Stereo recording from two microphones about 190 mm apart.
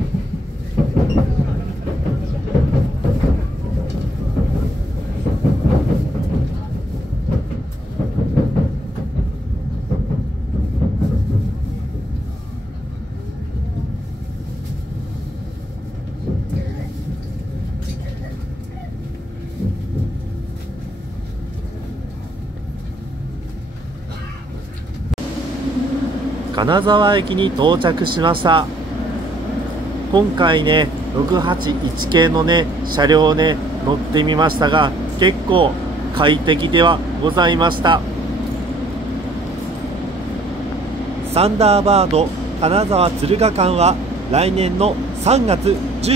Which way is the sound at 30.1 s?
25° right (ahead or behind).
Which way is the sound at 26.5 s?
25° right (ahead or behind).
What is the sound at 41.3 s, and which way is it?
Speech, 35° right (ahead or behind).